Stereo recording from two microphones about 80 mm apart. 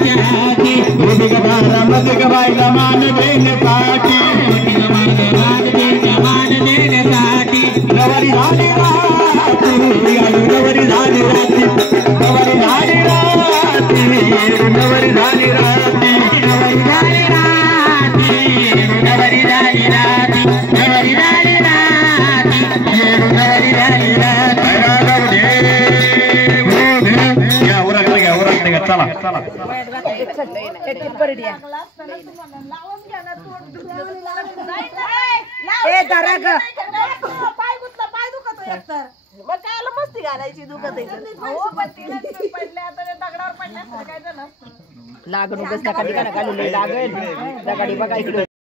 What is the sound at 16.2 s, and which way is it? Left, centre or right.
Music, left.